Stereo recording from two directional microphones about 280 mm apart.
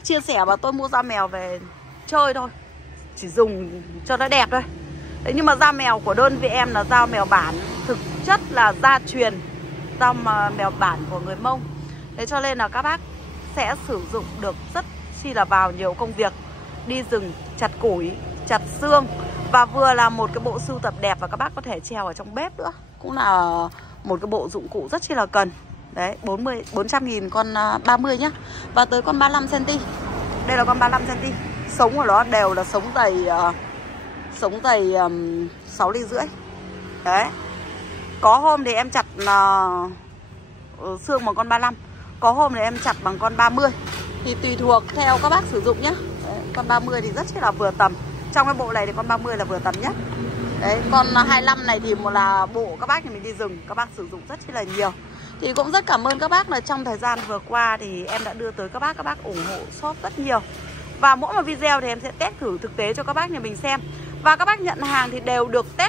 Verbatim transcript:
Chia sẻ mà tôi mua da mèo về chơi thôi, chỉ dùng cho nó đẹp thôi. Đấy, nhưng mà da mèo của đơn vị em là da mèo bản, thực chất là da truyền, da mèo bản của người Mông. Thế cho nên là các bác sẽ sử dụng được rất chi là vào nhiều công việc. Đi rừng, chặt củi, chặt xương. Và vừa là một cái bộ sưu tập đẹp và các bác có thể treo ở trong bếp nữa. Cũng là một cái bộ dụng cụ rất chi là cần. Đấy, bốn mươi, bốn trăm nghìn con ba mươi nhá. Và tới con ba mươi lăm xăng-ti-mét. Đây là con ba mươi lăm xăng-ti-mét. Sống của nó đều là sống dày uh, sống dày um, sáu ly rưỡi. Đấy. Có hôm thì em chặt uh, xương bằng con ba mươi lăm. Có hôm thì em chặt bằng con ba mươi. Thì tùy thuộc theo các bác sử dụng nhá. Đấy, con ba mươi thì rất là vừa tầm. Trong cái bộ này thì con ba mươi là vừa tầm nhất. Đấy, con hai mươi lăm này thì một là bộ các bác thì mình đi rừng, các bác sử dụng rất là nhiều. Thì cũng rất cảm ơn các bác là trong thời gian vừa qua thì em đã đưa tới các bác, các bác ủng hộ shop rất nhiều. Và mỗi một video thì em sẽ test thử thực tế cho các bác nhà mình xem. Và các bác nhận hàng thì đều được test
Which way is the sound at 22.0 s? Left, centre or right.
Centre.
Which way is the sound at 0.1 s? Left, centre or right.
Left.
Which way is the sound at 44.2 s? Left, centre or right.
Centre.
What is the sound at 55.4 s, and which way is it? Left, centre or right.
Speech, centre.